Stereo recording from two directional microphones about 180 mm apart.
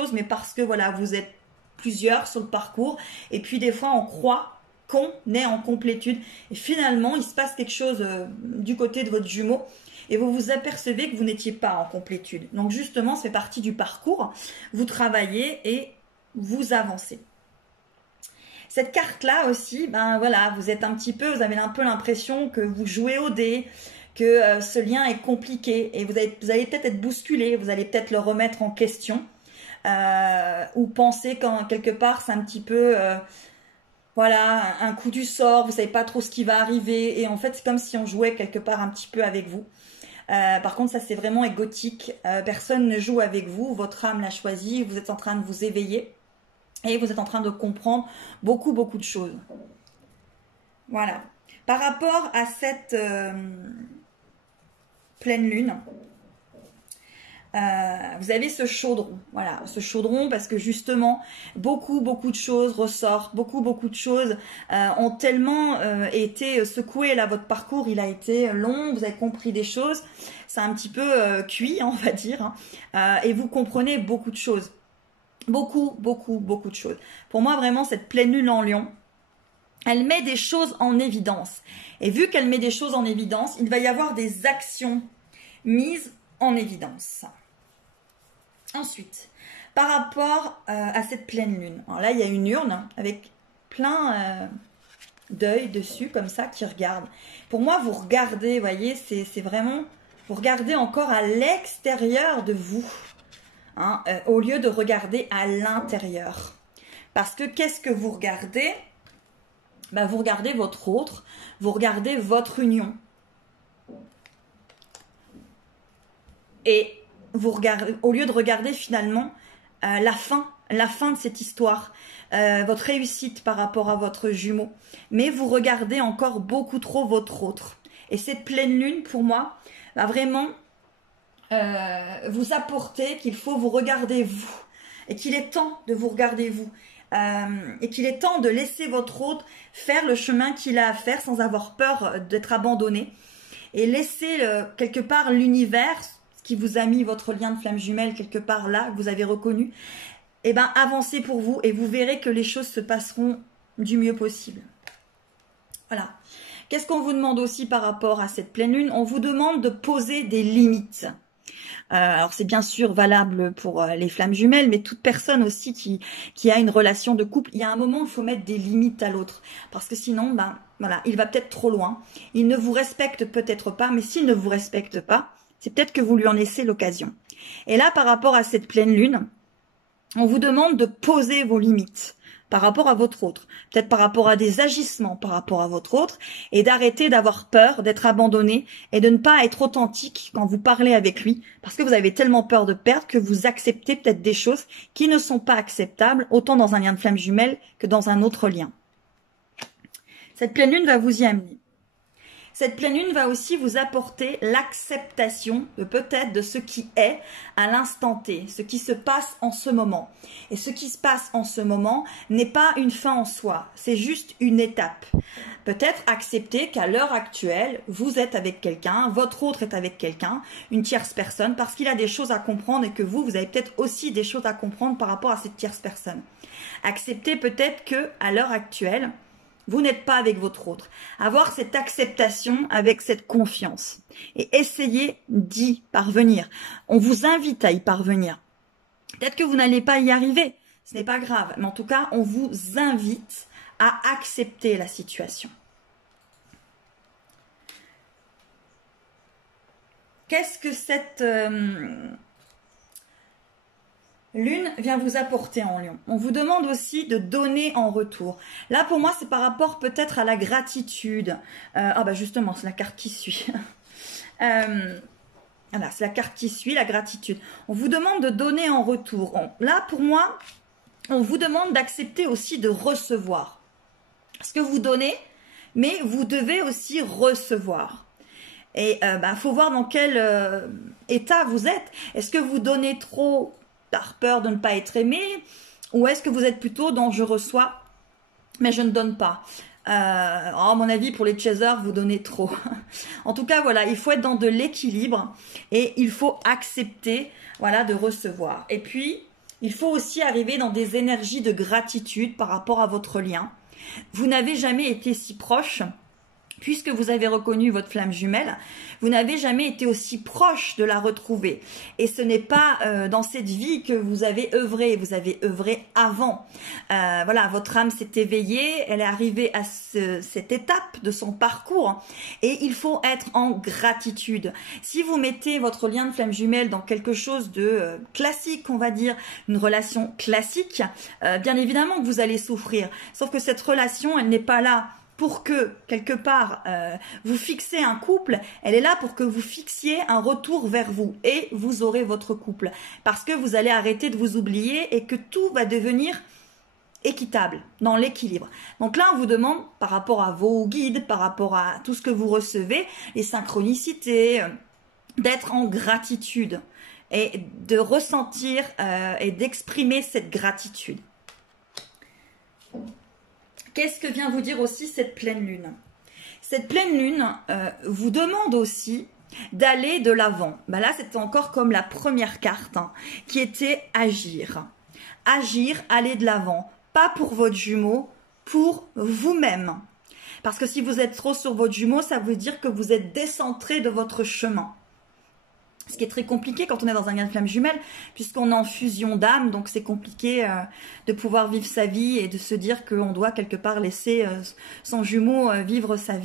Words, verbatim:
mais parce que voilà, vous êtes plusieurs sur le parcours. Et puis des fois, on croit qu'on est en complétude. Et finalement, il se passe quelque chose euh, du côté de votre jumeau. Et vous vous apercevez que vous n'étiez pas en complétude. Donc justement, ça fait partie du parcours. Vous travaillez et vous avancez. Cette carte-là aussi, ben voilà, vous êtes un petit peu, vous avez un peu l'impression que vous jouez au dé, que euh, ce lien est compliqué. Et vous allez, vous allez peut-être être bousculé, vous allez peut-être le remettre en question. Euh, ou penser quand quelque part, c'est un petit peu... Euh, voilà, un coup du sort, vous savez pas trop ce qui va arriver. Et en fait, c'est comme si on jouait quelque part un petit peu avec vous. Euh, par contre, ça c'est vraiment égotique. Euh, personne ne joue avec vous. Votre âme l'a choisi. Vous êtes en train de vous éveiller. Et vous êtes en train de comprendre beaucoup, beaucoup de choses. Voilà. Par rapport à cette euh, pleine lune, euh, vous avez ce chaudron. Voilà, ce chaudron parce que justement, beaucoup, beaucoup de choses ressortent. Beaucoup, beaucoup de choses euh, ont tellement euh, été secouées. Là, votre parcours, il a été long. Vous avez compris des choses. C'est un petit peu euh, cuit, on va dire. Hein, euh, et vous comprenez beaucoup de choses. Beaucoup, beaucoup, beaucoup de choses. Pour moi, vraiment, cette pleine lune en Lion, elle met des choses en évidence. Et vu qu'elle met des choses en évidence, il va y avoir des actions mises en évidence. Ensuite, par rapport euh, à cette pleine lune, alors là, il y a une urne avec plein euh, d'œils dessus, comme ça, qui regardent. Pour moi, vous regardez, vous voyez, c'est vraiment, vous regardez encore à l'extérieur de vous. Hein, euh, au lieu de regarder à l'intérieur. Parce que qu'est-ce que vous regardez? Ben, vous regardez votre autre, vous regardez votre union. Et vous regardez, au lieu de regarder finalement euh, la fin, la fin de cette histoire, euh, votre réussite par rapport à votre jumeau. Mais vous regardez encore beaucoup trop votre autre. Et cette pleine lune, pour moi, ben, vraiment... Euh, vous apporter qu'il faut vous regarder vous et qu'il est temps de vous regarder vous euh, et qu'il est temps de laisser votre autre faire le chemin qu'il a à faire sans avoir peur d'être abandonné et laisser euh, quelque part l'univers, ce qui vous a mis votre lien de flamme jumelle quelque part là, que vous avez reconnu, et ben avancez pour vous et vous verrez que les choses se passeront du mieux possible. Voilà. Qu'est-ce qu'on vous demande aussi par rapport à cette pleine lune? On vous demande de poser des limites. Euh, alors c'est bien sûr valable pour euh, les flammes jumelles, mais toute personne aussi qui, qui a une relation de couple, il y a un moment où il faut mettre des limites à l'autre. Parce que sinon, ben, voilà, il va peut-être trop loin. Il ne vous respecte peut-être pas, mais s'il ne vous respecte pas, c'est peut-être que vous lui en laissez l'occasion. Et là, par rapport à cette pleine lune, on vous demande de poser vos limites par rapport à votre autre, peut-être par rapport à des agissements par rapport à votre autre, et d'arrêter d'avoir peur d'être abandonné et de ne pas être authentique quand vous parlez avec lui, parce que vous avez tellement peur de perdre que vous acceptez peut-être des choses qui ne sont pas acceptables, autant dans un lien de flamme jumelle que dans un autre lien. Cette pleine lune va vous y amener. Cette pleine lune va aussi vous apporter l'acceptation de peut-être de ce qui est à l'instant T, ce qui se passe en ce moment. Et ce qui se passe en ce moment n'est pas une fin en soi, c'est juste une étape. Peut-être accepter qu'à l'heure actuelle, vous êtes avec quelqu'un, votre autre est avec quelqu'un, une tierce personne, parce qu'il a des choses à comprendre et que vous, vous avez peut-être aussi des choses à comprendre par rapport à cette tierce personne. Accepter peut-être que à l'heure actuelle, vous n'êtes pas avec votre autre. Avoir cette acceptation avec cette confiance. Et essayez d'y parvenir. On vous invite à y parvenir. Peut-être que vous n'allez pas y arriver. Ce n'est pas grave. Mais en tout cas, on vous invite à accepter la situation. Qu'est-ce que cette euh, lune vient vous apporter en Lion? On vous demande aussi de donner en retour. Là, pour moi, c'est par rapport peut-être à la gratitude. Euh, ah bah justement, c'est la carte qui suit. euh, voilà, c'est la carte qui suit, la gratitude. On vous demande de donner en retour. On, là, pour moi, on vous demande d'accepter aussi de recevoir. Ce que vous donnez, mais vous devez aussi recevoir. Et euh, bah, faut voir dans quel euh, état vous êtes. Est-ce que vous donnez trop par peur de ne pas être aimé, ou est-ce que vous êtes plutôt dans je reçois mais je ne donne pas? euh, à mon avis, pour les chasers, vous donnez trop. En tout cas, voilà, il faut être dans de l'équilibre et il faut accepter, voilà, de recevoir. Et puis, il faut aussi arriver dans des énergies de gratitude par rapport à votre lien. Vous n'avez jamais été si proche. Puisque vous avez reconnu votre flamme jumelle, vous n'avez jamais été aussi proche de la retrouver. Et ce n'est pas euh, dans cette vie que vous avez œuvré, vous avez œuvré avant. Euh, voilà, votre âme s'est éveillée, elle est arrivée à ce, cette étape de son parcours. Et il faut être en gratitude. Si vous mettez votre lien de flamme jumelle dans quelque chose de euh, classique, on va dire, une relation classique, euh, bien évidemment que vous allez souffrir. Sauf que cette relation, elle n'est pas là pour que, quelque part, euh, vous fixez un couple, elle est là pour que vous fixiez un retour vers vous et vous aurez votre couple. Parce que vous allez arrêter de vous oublier et que tout va devenir équitable, dans l'équilibre. Donc là, on vous demande, par rapport à vos guides, par rapport à tout ce que vous recevez, les synchronicités, euh, d'être en gratitude et de ressentir euh, et d'exprimer cette gratitude. Qu'est-ce que vient vous dire aussi cette pleine lune? Cette pleine lune euh, vous demande aussi d'aller de l'avant. Ben là, c'était encore comme la première carte, hein, qui était agir. Agir, aller de l'avant. Pas pour votre jumeau, pour vous-même. Parce que si vous êtes trop sur votre jumeau, ça veut dire que vous êtes décentré de votre chemin. Ce qui est très compliqué quand on est dans un lien de flamme jumelle, puisqu'on est en fusion d'âme, donc c'est compliqué euh, de pouvoir vivre sa vie et de se dire qu'on doit quelque part laisser euh, son jumeau euh, vivre sa vie.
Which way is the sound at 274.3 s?
40° right (ahead or behind).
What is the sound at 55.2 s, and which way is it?
Speech, 50° right (ahead or behind).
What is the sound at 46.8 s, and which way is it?
Speech, 35° right (ahead or behind).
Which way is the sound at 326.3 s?
40° right (ahead or behind).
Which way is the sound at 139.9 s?
50° right (ahead or behind).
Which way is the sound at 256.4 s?
40° right (ahead or behind).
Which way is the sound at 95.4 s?
40° right (ahead or behind).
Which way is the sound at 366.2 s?
40° right (ahead or behind).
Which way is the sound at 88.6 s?
50° right (ahead or behind).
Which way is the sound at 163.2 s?
40° right (ahead or behind).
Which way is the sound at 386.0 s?
45° right (ahead or behind).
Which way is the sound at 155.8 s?
40° right (ahead or behind).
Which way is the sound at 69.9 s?
40° right (ahead or behind).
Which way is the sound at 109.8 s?
35° right (ahead or behind).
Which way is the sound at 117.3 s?
40° right (ahead or behind).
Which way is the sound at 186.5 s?
40° right (ahead or behind).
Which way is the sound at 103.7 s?
35° right (ahead or behind).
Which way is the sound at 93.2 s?
40° right (ahead or behind).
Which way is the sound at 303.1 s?
45° right (ahead or behind).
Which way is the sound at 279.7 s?
45° right (ahead or behind).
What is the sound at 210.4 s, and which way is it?
Speech, 30° right (ahead or behind).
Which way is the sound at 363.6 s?
50° right (ahead or behind).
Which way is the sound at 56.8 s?
50° right (ahead or behind).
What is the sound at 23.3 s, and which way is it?
Speech, 40° right (ahead or behind).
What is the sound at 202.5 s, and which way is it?
Speech, 40° right (ahead or behind).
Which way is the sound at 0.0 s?
45° right (ahead or behind).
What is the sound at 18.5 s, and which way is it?
A woman's voice, 40° right (ahead or behind).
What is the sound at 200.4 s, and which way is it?
A woman's voice, 50° right (ahead or behind).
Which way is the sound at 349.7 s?
40° right (ahead or behind).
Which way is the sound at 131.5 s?
35° right (ahead or behind).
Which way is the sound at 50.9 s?
45° right (ahead or behind).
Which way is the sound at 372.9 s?
55° right (ahead or behind).